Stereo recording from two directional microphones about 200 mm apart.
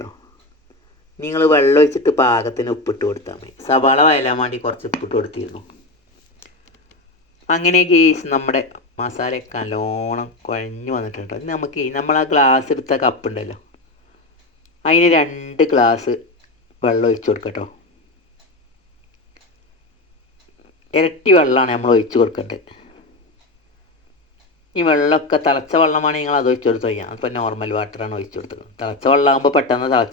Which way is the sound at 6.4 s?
10° left (ahead or behind).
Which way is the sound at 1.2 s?
15° left (ahead or behind).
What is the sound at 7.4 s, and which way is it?
Speech, 35° left (ahead or behind).